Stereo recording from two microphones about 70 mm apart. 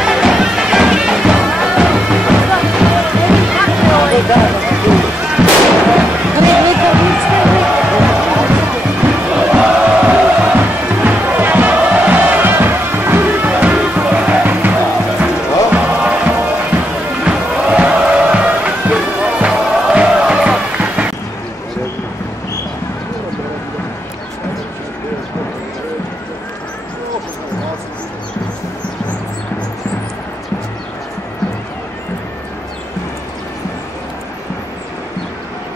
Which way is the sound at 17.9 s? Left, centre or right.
Centre.